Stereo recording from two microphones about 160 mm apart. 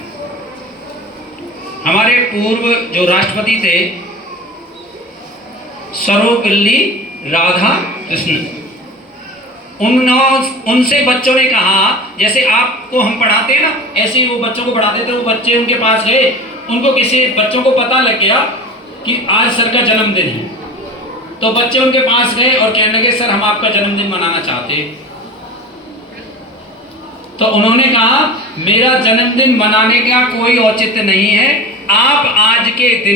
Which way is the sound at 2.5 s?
65° left (ahead or behind).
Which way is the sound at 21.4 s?
35° left (ahead or behind).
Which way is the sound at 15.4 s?
40° left (ahead or behind).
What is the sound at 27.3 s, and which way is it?
A man's voice, 35° left (ahead or behind).